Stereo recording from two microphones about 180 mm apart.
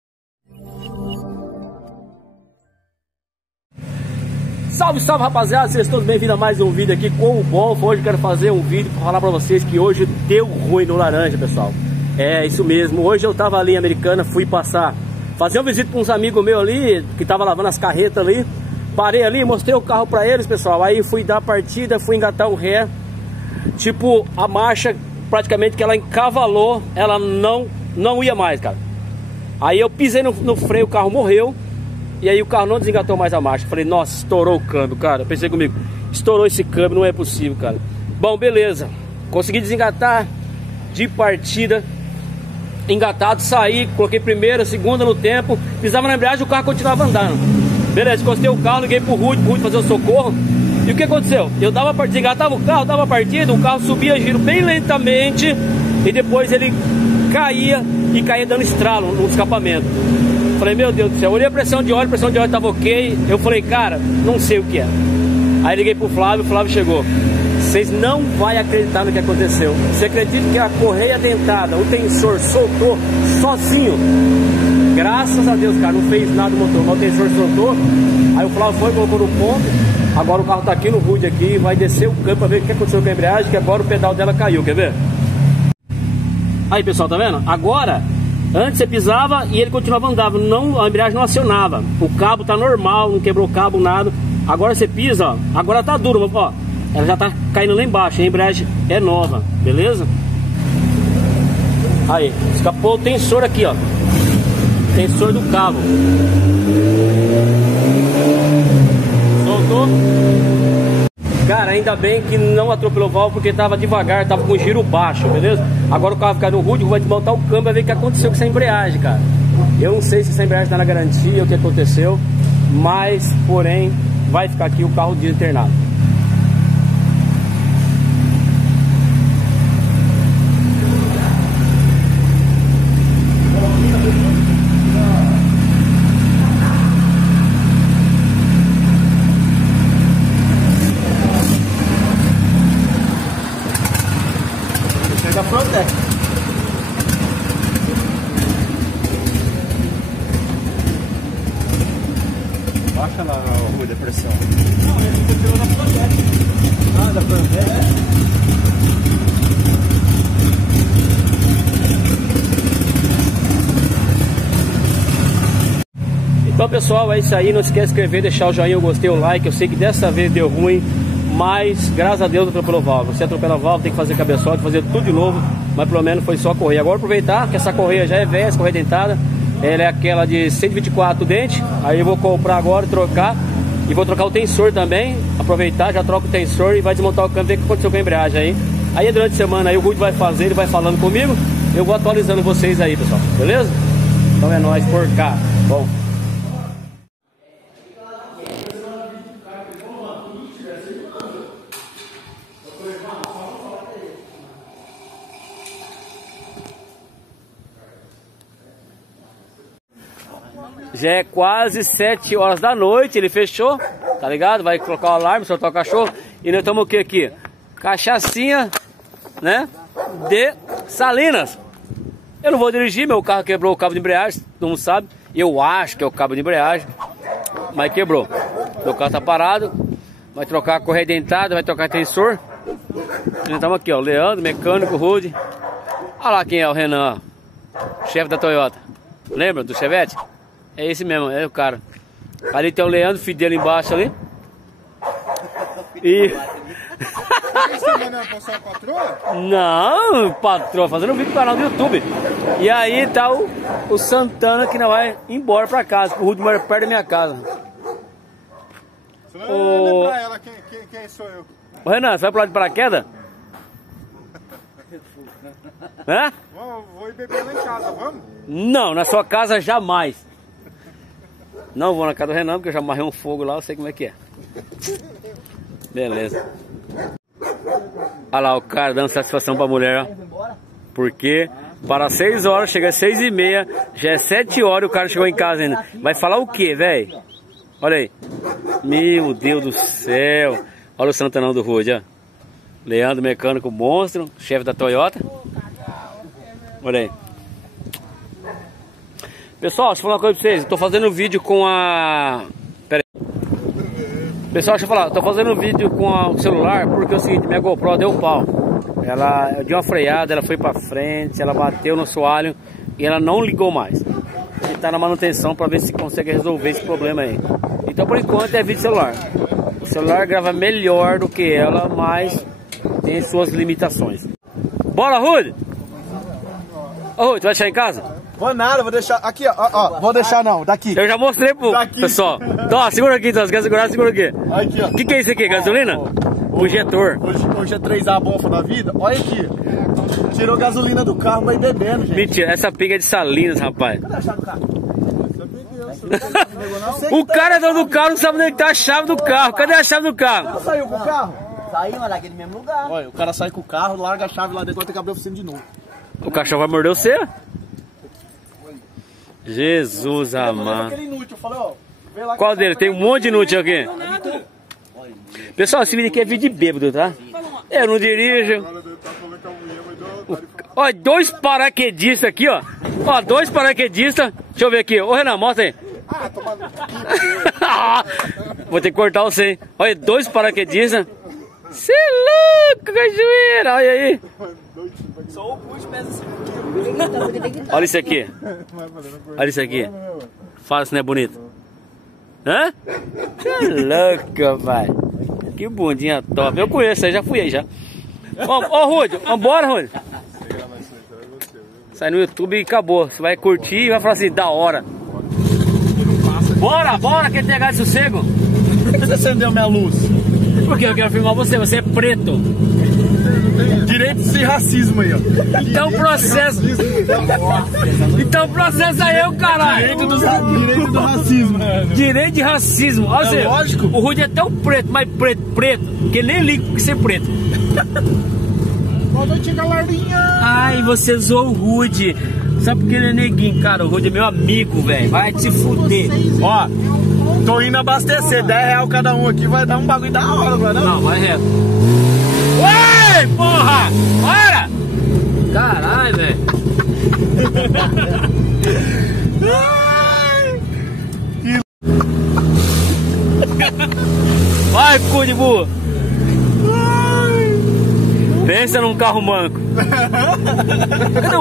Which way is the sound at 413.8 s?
10° right (ahead or behind).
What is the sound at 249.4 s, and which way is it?
Speech, centre (ahead or behind).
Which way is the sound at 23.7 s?
15° right (ahead or behind).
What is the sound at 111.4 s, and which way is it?
Speech, 15° right (ahead or behind).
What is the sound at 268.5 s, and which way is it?
Speech, 10° left (ahead or behind).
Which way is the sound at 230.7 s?
5° right (ahead or behind).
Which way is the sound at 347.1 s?
Centre (ahead or behind).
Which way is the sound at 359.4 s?
5° right (ahead or behind).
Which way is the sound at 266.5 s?
10° right (ahead or behind).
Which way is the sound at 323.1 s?
15° right (ahead or behind).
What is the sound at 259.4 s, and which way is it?
Speech, 40° left (ahead or behind).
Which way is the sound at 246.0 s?
10° left (ahead or behind).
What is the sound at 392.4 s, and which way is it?
Speech, centre (ahead or behind).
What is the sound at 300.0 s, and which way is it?
Speech, 10° right (ahead or behind).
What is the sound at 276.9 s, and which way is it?
Dog, 70° left (ahead or behind).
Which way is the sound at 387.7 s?
5° right (ahead or behind).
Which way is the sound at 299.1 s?
10° right (ahead or behind).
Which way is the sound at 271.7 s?
5° right (ahead or behind).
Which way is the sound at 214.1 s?
Centre (ahead or behind).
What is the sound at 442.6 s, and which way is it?
Music, 15° left (ahead or behind).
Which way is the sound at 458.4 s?
15° right (ahead or behind).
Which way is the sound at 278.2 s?
10° right (ahead or behind).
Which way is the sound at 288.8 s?
10° right (ahead or behind).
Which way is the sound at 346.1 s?
Centre (ahead or behind).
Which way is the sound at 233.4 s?
5° left (ahead or behind).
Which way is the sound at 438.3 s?
20° right (ahead or behind).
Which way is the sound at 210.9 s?
10° left (ahead or behind).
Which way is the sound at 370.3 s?
5° right (ahead or behind).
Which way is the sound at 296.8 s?
5° right (ahead or behind).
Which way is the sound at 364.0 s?
75° right (ahead or behind).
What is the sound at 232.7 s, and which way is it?
Dog, centre (ahead or behind).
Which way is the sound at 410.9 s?
10° left (ahead or behind).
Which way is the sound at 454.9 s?
25° right (ahead or behind).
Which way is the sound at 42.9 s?
Centre (ahead or behind).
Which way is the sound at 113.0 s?
5° right (ahead or behind).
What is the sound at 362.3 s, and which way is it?
Speech, 10° right (ahead or behind).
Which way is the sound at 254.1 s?
20° left (ahead or behind).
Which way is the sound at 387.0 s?
25° right (ahead or behind).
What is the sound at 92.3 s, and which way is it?
Speech, 10° right (ahead or behind).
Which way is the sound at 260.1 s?
25° right (ahead or behind).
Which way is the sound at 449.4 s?
80° right.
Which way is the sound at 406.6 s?
10° right (ahead or behind).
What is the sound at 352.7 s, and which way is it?
Speech, centre (ahead or behind).